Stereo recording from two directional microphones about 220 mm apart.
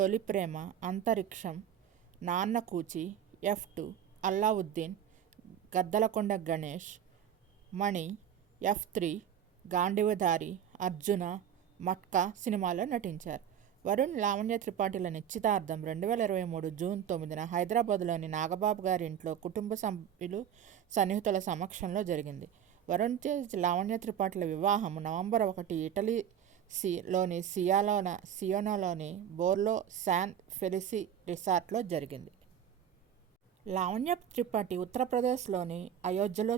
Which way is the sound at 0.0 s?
35° right (ahead or behind).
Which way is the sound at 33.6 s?
30° right (ahead or behind).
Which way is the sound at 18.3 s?
35° right (ahead or behind).